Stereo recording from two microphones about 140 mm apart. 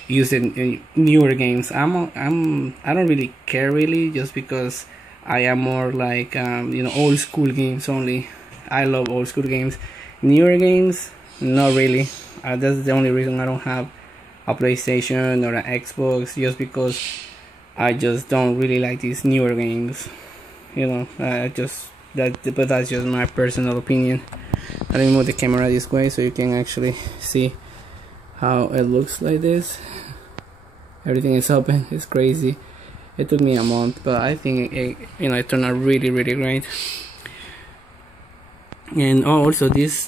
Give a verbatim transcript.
use it in newer games. I'm I'm I don't really care really, just because I am more like um, you know, old school games only. I love old school games. Newer games, not really. Uh, that's the only reason I don't have a PlayStation or an Xbox, just because I just don't really like these newer games. You know, I just that, but that's just my personal opinion. Let me move the camera this way so you can actually see how it looks like this. Everything is open. It's crazy. It took me a month, but I think it, you know, it turned out really, really great. And oh, also this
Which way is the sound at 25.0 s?
15° right (ahead or behind).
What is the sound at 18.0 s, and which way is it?
Speech, centre (ahead or behind).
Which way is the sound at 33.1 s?
45° right (ahead or behind).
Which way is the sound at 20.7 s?
20° left (ahead or behind).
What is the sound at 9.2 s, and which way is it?
Speech, centre (ahead or behind).